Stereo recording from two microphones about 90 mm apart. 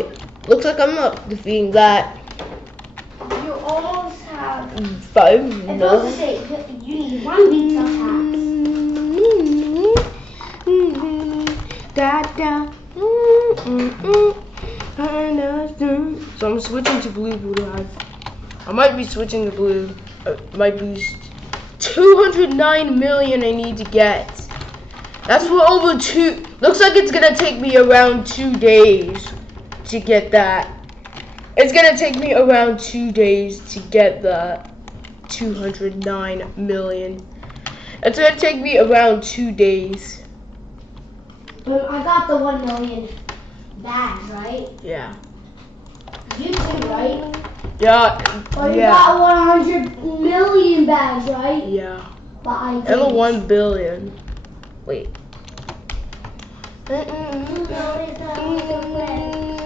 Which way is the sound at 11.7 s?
15° left (ahead or behind).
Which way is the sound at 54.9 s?
10° left (ahead or behind).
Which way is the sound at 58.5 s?
15° left (ahead or behind).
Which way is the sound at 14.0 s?
15° left (ahead or behind).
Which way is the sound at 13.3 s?
20° left (ahead or behind).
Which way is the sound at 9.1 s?
5° left (ahead or behind).